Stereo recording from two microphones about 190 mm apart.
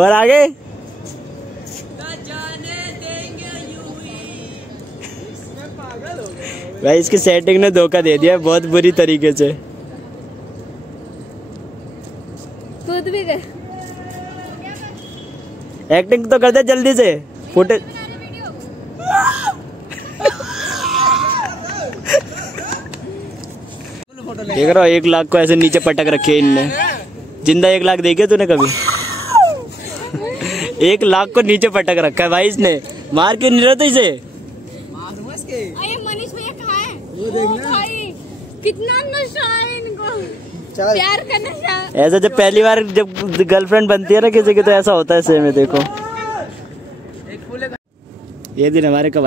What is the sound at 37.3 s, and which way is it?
Speech, 35° left (ahead or behind).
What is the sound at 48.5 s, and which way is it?
Speech, 45° right (ahead or behind).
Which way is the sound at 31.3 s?
10° right (ahead or behind).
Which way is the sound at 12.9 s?
30° left (ahead or behind).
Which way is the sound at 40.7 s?
45° left (ahead or behind).